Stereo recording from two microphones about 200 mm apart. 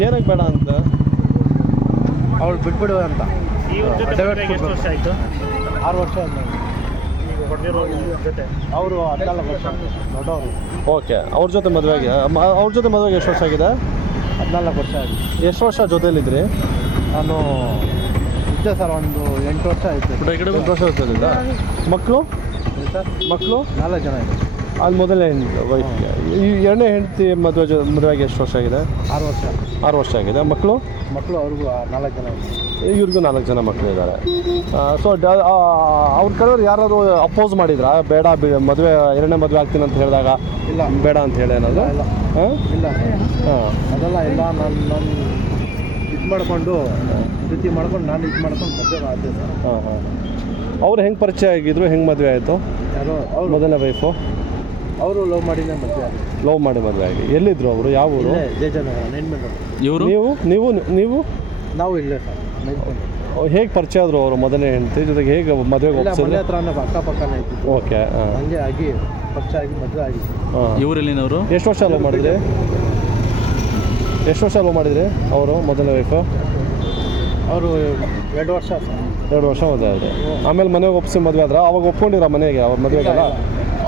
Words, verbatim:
ಏನಕ್ಕೆ ಬೇಡ ಅಂತ ಅವಳು ಬಿಟ್ಬಿಡುವ ಅಂತ. ಎಷ್ಟು ವರ್ಷ ಆಯಿತು? ಆರು ವರ್ಷ ಆಯ್ತು ಜೊತೆ. ಅವರು ಹದಿನಾಲ್ಕು ವರ್ಷ ದೊಡ್ಡವರು. ಓಕೆ, ಅವ್ರ ಜೊತೆ ಮದುವೆಗೆ ಅವ್ರ ಜೊತೆ ಮದುವೆಗೆ ಎಷ್ಟು ವರ್ಷ ಆಗಿದೆ? ಹದಿನಾಲ್ಕು ವರ್ಷ ಆಗಿದೆ. ಎಷ್ಟು ವರ್ಷ ಜೊತೆಯಲ್ಲಿದ್ರಿ? ನಾನು ಇದ್ದೆ ಸರ್, ಒಂದು ಎಂಟು ವರ್ಷ ಆಯಿತು. ಎಂಟು ವರ್ಷ ಜೊತೆಲಿದ್ದ. ಮಕ್ಕಳು ಸರ್? ಮಕ್ಕಳು ನಾಲ್ಕು ಜನ ಇದೆ. ಅದು ಮೊದಲನೇ ವೈಫ್ಗೆ. ಈ ಎರಡನೇ ಹೆಂಡತಿ ಮದುವೆ ಜೊ ಮದುವೆಗೆ ಎಷ್ಟು ವರ್ಷ ಆಗಿದೆ? ಆರು ವರ್ಷ. ಆರು ವರ್ಷ ಆಗಿದೆ. ಮಕ್ಕಳು? ಮಕ್ಕಳು ಅವ್ರಿಗೂ ನಾಲ್ಕು ಜನ ಇದೆ. ಇವ್ರಿಗೂ ನಾಲ್ಕು ಜನ ಮಕ್ಕಳು ಇದ್ದಾರೆ. ಸೊ ಅವ್ರ ಕಡೆಯವ್ರು ಯಾರಾದ್ರು ಅಪೋಸ್ ಮಾಡಿದ್ರಾ? ಬೇಡ ಬಿ ಮದುವೆ ಎರಡನೇ ಮದುವೆ ಆಗ್ತೀನಿ ಅಂತ ಹೇಳಿದಾಗ ಇಲ್ಲ ಬೇಡ ಅಂತ ಹೇಳಿ ಏನಾದ್ರು? ಇಲ್ಲ ಹಾಂ ಇಲ್ಲ ಹಾಂ ಅದೆಲ್ಲ ಇಲ್ಲ. ನಾನು ನಾನು ಇದು ಮಾಡಿಕೊಂಡು ಪ್ರೀತಿ ಮಾಡ್ಕೊಂಡು ನಾನು ಇದು ಮಾಡ್ಕೊಂಡು ಮದುವೆ ಆದ್ದೆ ಸರ್. ಹಾಂ ಹಾಂ ಅವ್ರು ಹೆಂಗೆ ಪರಿಚಯ ಆಗಿದ್ರು? ಹೆಂಗೆ ಮದುವೆ ಆಯಿತು? ಯಾರು ಅವ್ರು? ಮೊದಲನೇ ವೈಫು ಅವರು ಲವ್ ಮಾಡಿನೇ ಮದುವೆ ಆಗಿ. ಲವ್ ಮಾಡಿ ಮದುವೆ ಆಗಿ. ಎಲ್ಲಿದ್ರು ಅವರು? ಯಾವ ಊರು? ಜಯಜನಗರ ನೈನ್ಮೆಂಟ್. ಇವರು ನೀವು ನೀವು ನೀವು ನಾವು ಇಲ್ಲೇ ಸರ್ ನೈನ್ಮೆಂಟ್. ಹೇಗೆ ಪರಿಚಯ ಆದರು ಅವರು ಮೊದಲನೇ ಹೆಂಡತಿ ಜೊತೆಗೆ? ಹೇಗೆ ಮದುವೆಗೆ ಹೋಗ್ತಾರೆ? ಮನೆ ಹತ್ರನೇ ಅಕ್ಕಪಕ್ಕನೇ ಇತ್ತು. ಓಕೆ ಹಾಂ ಹಂಗೆ ಆಗಿ ಪರಿಚಯ ಆಗಿ ಮದುವೆ ಆಗಿ. ಹಾಂ ಇವರೆಲ್ಲಿನವರು? ಎಷ್ಟು ವರ್ಷ ಲವ್ ಮಾಡಿದ್ರಿ? ಎಷ್ಟು ವರ್ಷ ಲವ್ ಮಾಡಿದ್ರಿ ಅವರು ಮೊದಲನೇ ವೈಫು? ಅವರು ಎರಡು ವರ್ಷ ಸರ್. ಎರಡು ವರ್ಷ ಮದುವೆ ಆಗಿದೆ. ಆಮೇಲೆ ಮನೆಗೆ ಒಪ್ಪಿಸಿ ಮದುವೆ ಆದ್ರೆ ಅವಾಗ ಒಪ್ಕೊಂಡಿರ ಮನೆಗೆ ಅವ್ರ ಮದುವೆಗೆಲ್ಲ?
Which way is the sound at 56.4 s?
45° right (ahead or behind).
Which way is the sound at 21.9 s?
45° right (ahead or behind).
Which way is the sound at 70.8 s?
40° left (ahead or behind).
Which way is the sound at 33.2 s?
50° right (ahead or behind).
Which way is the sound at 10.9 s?
45° right (ahead or behind).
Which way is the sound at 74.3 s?
50° right (ahead or behind).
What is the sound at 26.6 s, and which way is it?
Speech, 60° right (ahead or behind).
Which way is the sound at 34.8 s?
45° right (ahead or behind).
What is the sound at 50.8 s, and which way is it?
Speech, 45° right (ahead or behind).